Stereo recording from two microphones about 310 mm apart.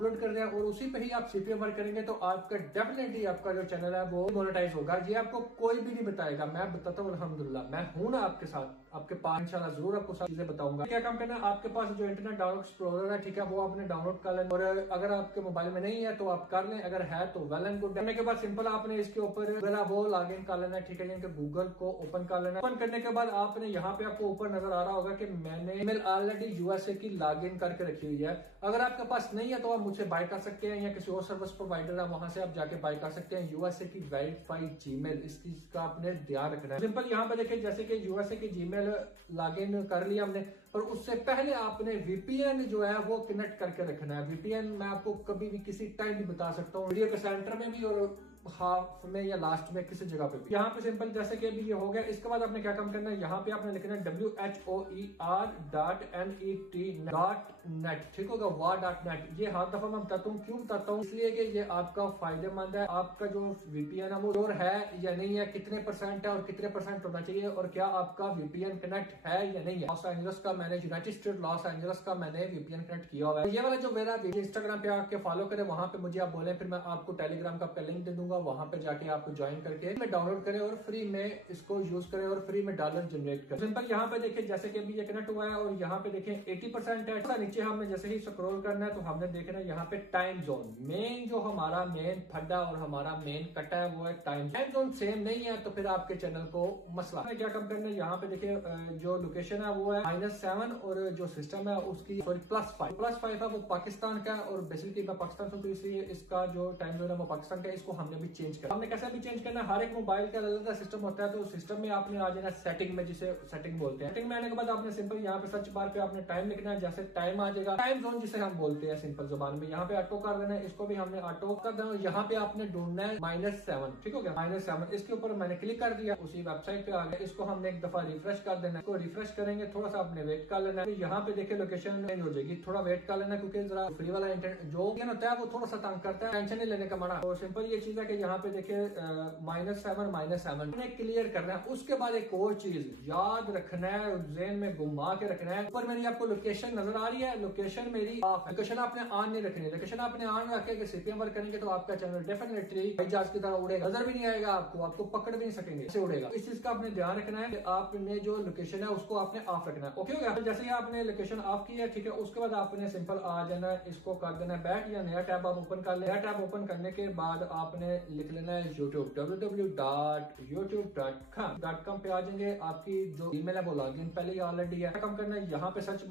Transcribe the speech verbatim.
Upload कर दिया और उसी पे ही आप सीपीएम वर्क करेंगे तो आपका डेफिनेटली आपका जो चैनल है वो मोनेटाइज होगा। ये आपको कोई भी नहीं बताएगा, मैं बताता हूँ अल्हम्दुलिल्लाह, मैं हूं ना आपके साथ, आपके पास इंशाल्लाह जरूर आपको सारी चीजें बताऊंगा। क्या काम करना, आपके पास जो इंटरनेट डाउनलोड एक्सप्लोरर है, ठीक है, वो आपने डाउनलोड कर लेना और अगर आपके मोबाइल में नहीं है तो आप कर लें, अगर है तो वेल एंड गुड। करने के बाद सिंपल आपने इसके ऊपर वो लॉग इन कर लेना है, ठीक है, यानी कि गूगल को ओपन कर लेना। ओपन करने के बाद आपने यहाँ पे आपको ऊपर नजर आ रहा होगा कि मैंने ईमेल ऑलरेडी यूएसए की लॉग इन करके रखी हुई है। अगर आपके पास नहीं है तो आप मुझसे बाय कर सकते हैं या किसी और सर्विस प्रोवाइडर है वहां से आप जाके बाय कर सकते हैं। यूएसए की वेरीफाई जीमेल, इस चीज का आपने ध्यान रखना है। सिंपल यहाँ पे देखिए जैसे कि यूएसए की जीमेल लॉग इन कर लिया हमने, और उससे पहले आपने वीपीएन जो है वो कनेक्ट करके रखना है। वीपीएन मैं आपको कभी भी किसी टाइम भी बता सकता हूँ, वीडियो के सेंटर में भी और हाफ में या लास्ट में किसी जगह पे भी। यहाँ पे सिंपल जैसे कि अभी ये हो गया। इसके बाद आपने क्या काम करना है, यहाँ पे आपने लिखना है W H O E R dot N E T dot net, ठीक होगा, वाह डॉट नेट। ये हर दफा मैं बताता हूँ, क्यों बताता हूँ, इसलिए कि ये आपका फायदेमंद है। आपका जो वीपीएन है वो श्योर है या नहीं है, कितने परसेंट है और कितने परसेंट होना चाहिए, और क्या आपका वीपीएन कनेक्ट है या नहीं है। लॉस एंजल्स का मैंने यूनाइटेड स्टेट लॉस एंजल्स का मैंने वीपीएन कनेक्ट किया हुआ है। ये वाला जो मेरा इंस्टाग्राम पे आके फॉलो करें, वहां पे मुझे आप बोले, फिर मैं आपको टेलीग्राम का लिंक दे दूंगा, वहां पे जाके आपको ज्वाइन करके में डाउनलोड करें और फ्री में इसको यूज करें और फ्री में डॉलर जनरेट करें। सिंपल यहाँ पे देखिए जैसे कि अभी ये कनेक्ट हुआ है और यहाँ पे देखें अस्सी परसेंट है। नीचे हमने जैसे ही स्क्रॉल करना है तो हमने देखना है यहाँ पे टाइम जोन। मेन जो हमारा मेन फड्डा और हमारा मेन कटा है वो है टाइम टाइम जोन। सेम नहीं है तो फिर आपके चैनल को मसला है। क्या कम करना है, यहाँ पे देखिए जो लोकेशन है वो है माइनस सेवन और जो सिस्टम है उसकी sorry plus five plus five है वो पाकिस्तान का है और बेसिकली मैं पाकिस्तान से, तो इसलिए इसका जो टाइम जोन है वो पाकिस्तान का है। इसको हमने भी चेंज करना, हमने कैसे भी चेंज करना, हर एक मोबाइल का अलग अलग सिस्टम होता है। तो सिस्टम में आपने आ जाना सेटिंग में, जिसे सेटिंग बोलते हैं। सेटिंग में आने के बाद आपने सिंपल यहाँ पे सर्च बार पे आपने टाइम लिखना है, जैसे टाइम आ जाएगा, टाइम जोन जिसे हम बोलते हैं सिंपल जुबान में। यहाँ पे ऑटो कर देना है, इसको भी हमने ऑटो कर देना। यहाँ पे आपने ढूंढना है माइनस सेवन, ठीक हो गया, माइनस सेवन। इसके ऊपर मैंने क्लिक कर दिया, उसी वेबसाइट पे आ गया। इसको हमने एक दफा रिफ्रेश कर देना है। इसको रिफ्रेश करेंगे, थोड़ा सा आपने वेट कर लेना है। यहाँ पे देखिए लोकेशन चेंज हो जाएगी, थोड़ा वेट कर लेना क्योंकि जरा फ्री वाला इंटरनेट जो होता है वो थोड़ा सा तंग करता है, टेंशन नहीं लेने का मना। तो सिंपल ये चीज है कि यहाँ पे देखिए minus seven minus seven clear करना है। उसके बाद एक और चीज याद रखना है, ज़हन में घुमा के रखना है। ऊपर मेरी आपको लोकेशन नजर आ रही है, लोकेशन मेरी ऑफ है, लोकेशन आपने ऑन नहीं रखनी है। लोकेशन आपने ऑन रखे कि सीपीएम वर्क करेंगे तो आपका चैनल डेफिनेटली जहाज की तरह उड़ेगा, नजर भी नहीं आएगा आपको, आपको पकड़ भी नहीं सकेंगे, ऐसे उड़ेगा। इस चीज का आपने ध्यान रखना है कि आपने जो लोकेशन है उसको आपने ऑफ रखना है। ओके हो गया। जैसे ही आपने लोकेशन ऑफ किया, ठीक है, उसके बाद आपने सिंपल आ जाना है, इसको कर देना है बैक या नया टैब आप ओपन कर ले। नया टैब ओपन करने के बाद आपने लिख लेना है YouTube, W W dot YouTube dot com dot com पे आ जाएंगे। आपकी जो ईमेल है वो लॉगिन पहले ही ऑलरेडी है। कम करना है यहाँ पे सर्च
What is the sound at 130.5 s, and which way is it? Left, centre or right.
Speech, centre.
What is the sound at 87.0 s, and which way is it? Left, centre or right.
Speech, centre.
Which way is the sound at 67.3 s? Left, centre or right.
Centre.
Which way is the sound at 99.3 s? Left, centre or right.
Centre.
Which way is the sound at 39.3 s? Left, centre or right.
Centre.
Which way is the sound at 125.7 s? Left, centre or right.
Centre.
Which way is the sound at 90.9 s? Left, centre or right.
Centre.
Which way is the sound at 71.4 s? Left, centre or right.
Centre.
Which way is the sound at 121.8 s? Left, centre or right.
Centre.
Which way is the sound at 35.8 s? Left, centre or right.
Centre.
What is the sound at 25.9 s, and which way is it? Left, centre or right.
A man's voice, centre.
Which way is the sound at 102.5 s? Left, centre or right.
Centre.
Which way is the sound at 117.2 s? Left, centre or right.
Centre.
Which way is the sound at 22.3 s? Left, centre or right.
Centre.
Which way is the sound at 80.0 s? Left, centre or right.
Centre.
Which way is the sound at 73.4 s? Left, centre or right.
Centre.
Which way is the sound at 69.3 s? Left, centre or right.
Centre.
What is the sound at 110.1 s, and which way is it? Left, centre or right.
Speech, centre.